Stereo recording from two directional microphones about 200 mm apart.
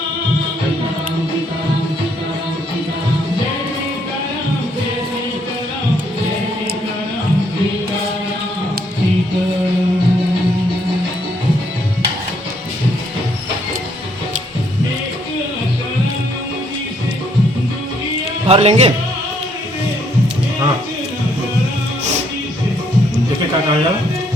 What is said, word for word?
भर लेंगे। हाँ देखिए क्या कहा जाए।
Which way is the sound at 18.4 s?
30° right (ahead or behind).